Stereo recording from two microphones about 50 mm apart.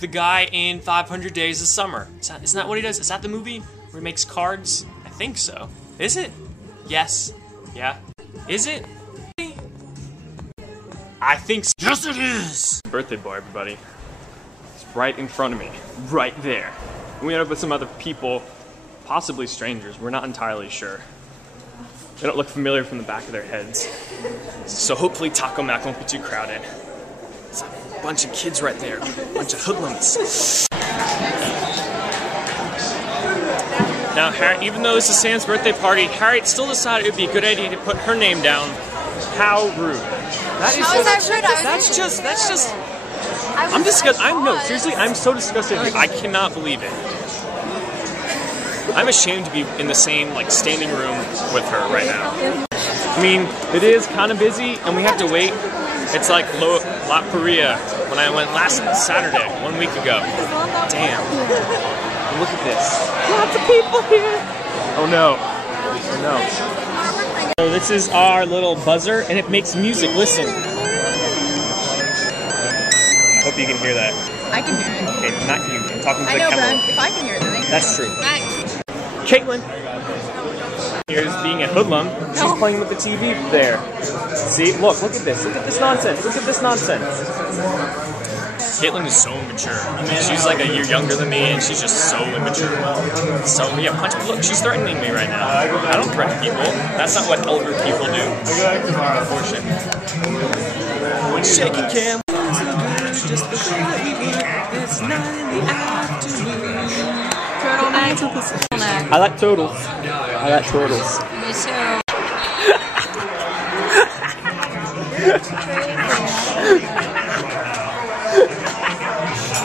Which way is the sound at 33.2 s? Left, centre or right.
Left.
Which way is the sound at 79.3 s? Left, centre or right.
Centre.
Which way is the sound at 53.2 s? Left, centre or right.
Centre.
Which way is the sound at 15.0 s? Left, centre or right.
Centre.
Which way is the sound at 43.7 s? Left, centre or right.
Centre.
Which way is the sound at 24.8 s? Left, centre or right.
Centre.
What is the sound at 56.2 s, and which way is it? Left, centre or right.
Speech, centre.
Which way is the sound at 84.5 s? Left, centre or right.
Left.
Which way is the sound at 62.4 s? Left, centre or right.
Centre.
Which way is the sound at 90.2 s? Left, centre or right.
Centre.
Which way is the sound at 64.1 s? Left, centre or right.
Left.